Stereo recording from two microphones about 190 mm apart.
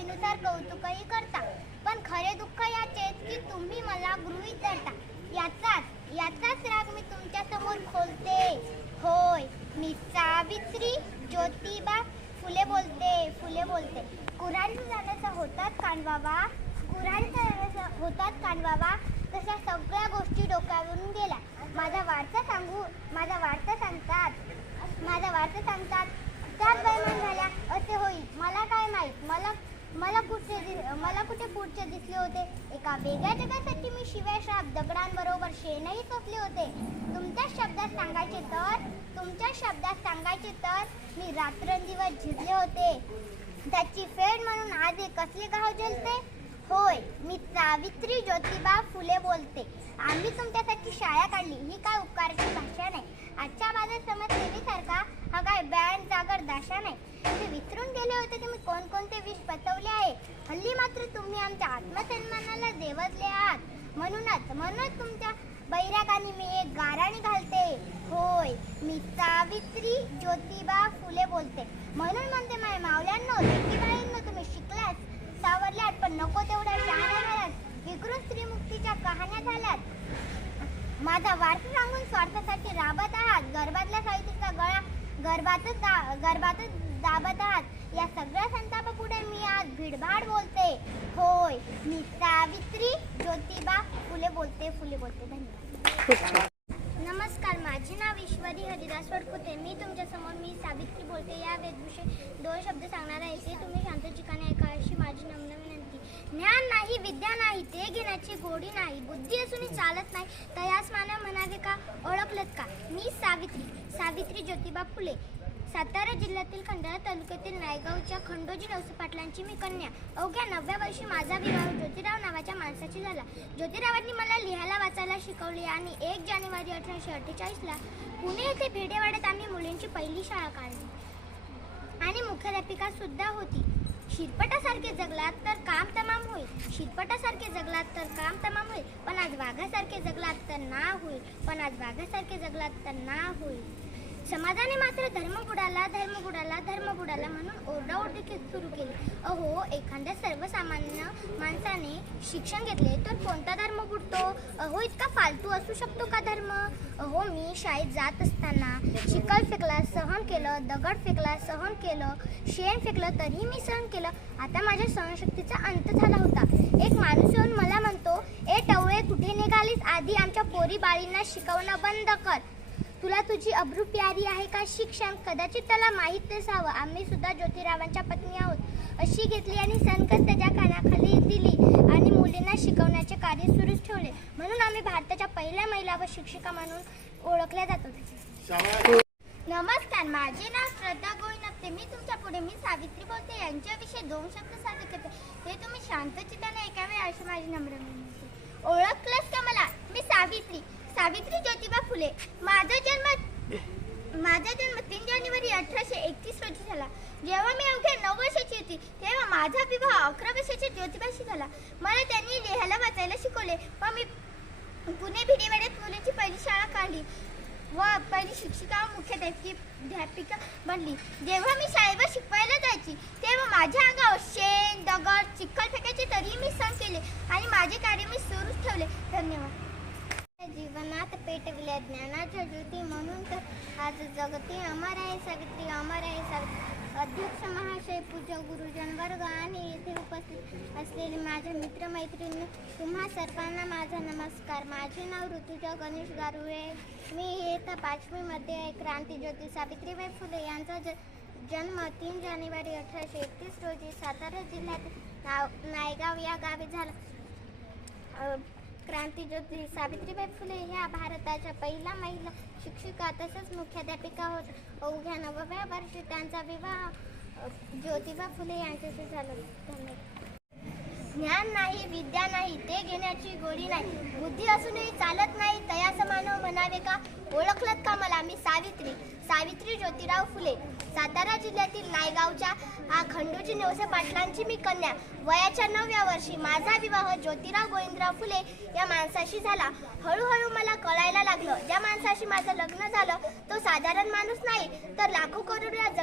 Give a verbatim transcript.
नुसार कौतुकही करता, पण खरे दुःख याचेच की तुम्ही मला गृहीत धरता. याचाच याचाच राग मी तुमच्या समोर खोलते. होय, मी सावित्री ज्योतिबा फुले बोलते फुले बोलते कुराण जाण्याचा होतात कानवावा कुराण जाण्याचा होतात कानवावा तशा सगळ्या गोष्टी डोक्यावरून गेल्या. माझा वारसा सांगू माझा वारसा सांगतात माझा वारसा सांगतात त्यात बैमान झाल्या असे होईल. मला काय माहीत, मला मला कुठे मला कुठे पुढचे दिसले होते. एका वेगळ्या जगासाठी मी शिव्या श्राप दगडांबरोबर शेणही चोचले होते. तुमच्या शब्दात सांगायचे तर तुमच्या शब्दात सांगायचे तर मी रात्रंदिवस झिजले होते. त्याची फेड म्हणून आज हे कसले गाव जलते. होय, मी सावित्री ज्योतिबा फुले बोलते. आम्ही तुमच्यासाठी शाळा काढली, ही काय उपकाराची भाषा नाही. आजच्या माझ्या समाजसेवेसारखा हा काय बँड जागर दाशा नाही. मी विसरून गेले होते की मी कोणकोणते विष पचवले आहे. हल्ली मात्र तुम्ही आमच्या आत्मसन्मानाला देवजले आहात. म्हणूनच म्हणूनच तुमच्या बैरागाने मी एक गाराणी घालते. होय, मी सावित्री ज्योतिबा फुले बोलते. म्हणून म्हणते माझ्या मावल्यांनो, लेकीबाईंनो, तुम्ही शिकलात, सावरल्यात, पण नको तेवढ्या शहाण्या झाल्यात. विकृत स्त्रीमुक्तीच्या कहाण्या झाल्यात. माझा वारसा सांगून स्वार्थासाठी राबत आहात. गर्भातल्या सावित्रीचा गळा गर्भातच दा गर्भातच दाबत आहात. या सगळ्या संतापापुढे मी आज भिडभाड बोलते. होय, मी सावित्री ज्योतिबा फुले बोलते फुले बोलते धन्यवाद. नमस्कार, माझे नाव ईश्वरी हरिदास वडकुते. मी तुमच्यासमोर मी सावित्री बोलते या वेदविषयी दोन शब्द सांगणार आहे. ते तुम्ही शांत ठिकाणी ऐका अशी माझी नम्र विनंती. ज्ञान नाही, विद्या नाही, ते घेण्याची गोडी नाही. बुद्धी असूनही चालत नाही, तयास मानव म्हणावे का. ओळखलत का, मी सावित्री सावित्री ज्योतिबा फुले. सातारा जिल्ह्यातील खंडाळा तालुक्यातील नायगावच्या खंडोजी नवसे पाटलांची मी कन्या. अवघ्या नवव्या वर्षी माझा विवाह ज्योतिराव नावाच्या माणसाशी झाला. ज्योतिरावांनी मला लिहायला वाचायला शिकवले आणि एक जानेवारी अठराशे अठ्ठेचाळीसला पुणे येथे भेडेवाड्यात आम्ही मुलींची पहिली शाळा काढली आणि मुख्याध्यापिका सुद्धा होती. शिरपटासारखे जगलात तर काम तमाम होईल. शिरपटासारखे जगलात तर काम तमाम होईल पण आज वाघासारखे जगलात तर ना होईल. पण आज वाघासारखे जगलात तर ना होईल. समाजाने मात्र धर्म बुडाला धर्म बुडाला धर्म बुडाला म्हणून ओरडाओरडी सुरू केली. अहो, एखाद्या सर्वसामान्य माणसाने शिक्षण घेतले तर कोणता धर्म बुडतो. अहो, इतका फालतू असू शकतो का धर्म. अहो, मी शाळेत जात असताना शिकल फेकला सहन केलं, दगड फेकला सहन केलं, शेण फेकलं तरी मी सहन केलं. आता माझ्या सहनशक्तीचा अंत झाला होता. एक माणूस येऊन मला म्हणतो, ए टवळे, कुठे निघालीस, आधी आमच्या पोरी बाळींना शिकवणं बंद कर. तुला तुझी अब्रू प्यारी आहे का शिक्षण. कदाचित त्याला माहीत नसावं आम्ही सुद्धा ज्योतिरावांच्या पत्नी आहोत. अशी घेतली आणि सनकन त्याच्या कानाखाली दिली आणि मुलींना शिकवण्याचे कार्य सुरूच ठेवले. म्हणून आम्ही भारताच्या पहिल्या महिला व शिक्षिका म्हणून ओळखल्या जातो. नमस्कार, माझे नाव श्रद्धा गोविंद. मी तुमच्या पुढे मी सावित्री बोलते. यांच्याविषयी दोन शब्द सादर करते. ते तुम्ही शांत चित्ताने ऐकावे अशी माझी नम्र विनंती. ओळखलंस का मला, मी सावित्री सावित्री ज्योतिबा फुले. माझा जन्म माझा जन्म तीन जानेवारी अठराशे एकतीस रोजी झाला. जेव्हा मी अवघ्या नऊ वर्षाची होती तेव्हा माझा विवाह अकरा वर्षाच्या ज्योतिबाशी झाला. मला त्यांनी लिहायला वाचायला शिकवले व मी पुणे भिडेवाड्यात मुलींची पहिली शाळा काढली व पहिली शिक्षिका व मुख्याध्यापिका बनली. जेव्हा मी शाळेवर शिकवायला जायची तेव्हा माझ्या अंगावर शेण, दगड, चिखल फेकायचे तरी मी सहन केले आणि माझे कार्य मी सुरूच ठेवले. धन्यवाद. जीवनात पेटविल्या ज्ञानाच्या ज्योती म्हणून तर आज जगती अमर आहे सावित्री, अमर आहे सावित्री. अध्यक्ष महाशय, पूज्य गुरुजन वर्ग आणि येथे उपस्थित असलेले माझ्या मित्रमैत्रिणी, तुम्हा सर्वांना माझा नमस्कार. माझे नाव ऋतुजा गणेश गारुळे. मी इयत्ता पाचवीमध्ये आहे. क्रांतीज्योती सावित्रीबाई फुले यांचा ज जन्म तीन जानेवारी अठराशे एकतीस रोजी सातारा जिल्ह्यात नाव नायगाव या गावी झाला. क्रांतीज्योती सावित्रीबाई फुले ह्या भारताच्या पहिल्या महिला शिक्षिका तसंच मुख्याध्यापिका होत. अवघ्या नवव्या वर्षी त्यांचा विवाह ज्योतिबा फुले यांच्याशी झाला. धन्यवाद. ज्ञान नाही, विद्या नाही, ते घेण्याची गोडी नाही. बुद्धी असूनही चालत नाही, तयास मानव म्हणावे का. ओळखलत का मला, मी सावित्री सावित्री ज्योतिराव फुले. सातारा जिल्ह्यातील नायगावच्या हा खंडोजी नवसे पाटलांची मी कन्या. वयाच्या नवव्या वर्षी माझा विवाह ज्योतिराव गोविंदराव फुले या माणसाशी झाला. हळूहळू मला कळायला लागलं, ज्या माणसाशी माझं लग्न झालं तो साधारण माणूस नाही तर लाखो करोड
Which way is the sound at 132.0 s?
5° right (ahead or behind).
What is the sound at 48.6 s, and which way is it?
A child's voice, 15° left (ahead or behind).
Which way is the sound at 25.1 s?
20° left (ahead or behind).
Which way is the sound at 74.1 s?
15° left (ahead or behind).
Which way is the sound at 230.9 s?
5° right (ahead or behind).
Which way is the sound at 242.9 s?
Centre (ahead or behind).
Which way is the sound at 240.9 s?
5° right (ahead or behind).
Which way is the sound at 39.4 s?
20° left (ahead or behind).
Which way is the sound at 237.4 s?
10° right (ahead or behind).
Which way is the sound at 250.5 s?
Centre (ahead or behind).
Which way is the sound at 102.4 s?
5° right (ahead or behind).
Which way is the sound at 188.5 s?
50° right (ahead or behind).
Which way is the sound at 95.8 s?
50° right (ahead or behind).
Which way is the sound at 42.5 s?
10° left (ahead or behind).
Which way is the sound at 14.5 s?
5° left (ahead or behind).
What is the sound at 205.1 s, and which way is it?
Speech, centre (ahead or behind).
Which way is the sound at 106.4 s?
5° right (ahead or behind).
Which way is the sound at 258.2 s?
5° left (ahead or behind).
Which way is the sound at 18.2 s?
20° left (ahead or behind).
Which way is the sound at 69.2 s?
10° left (ahead or behind).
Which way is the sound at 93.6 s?
10° left (ahead or behind).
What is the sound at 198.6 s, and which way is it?
A child's voice, centre (ahead or behind).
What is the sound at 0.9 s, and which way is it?
Child singing, 5° left (ahead or behind).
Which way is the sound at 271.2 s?
Centre (ahead or behind).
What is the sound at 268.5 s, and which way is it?
A woman's voice, 10° left (ahead or behind).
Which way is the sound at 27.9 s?
15° left (ahead or behind).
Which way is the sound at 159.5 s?
5° left (ahead or behind).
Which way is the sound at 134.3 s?
Centre (ahead or behind).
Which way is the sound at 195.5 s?
Centre (ahead or behind).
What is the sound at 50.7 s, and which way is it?
A child's voice, 10° left (ahead or behind).